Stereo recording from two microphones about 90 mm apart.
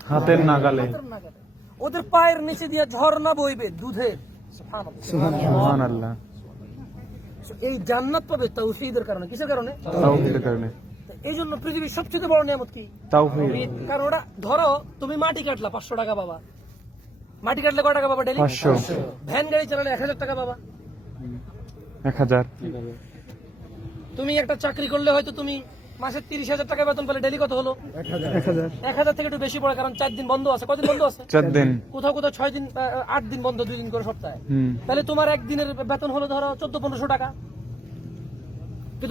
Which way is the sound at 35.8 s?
35° left (ahead or behind).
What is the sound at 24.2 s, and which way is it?
Speech, 50° left (ahead or behind).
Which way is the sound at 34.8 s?
50° left (ahead or behind).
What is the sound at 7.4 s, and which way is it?
Speech, 35° left (ahead or behind).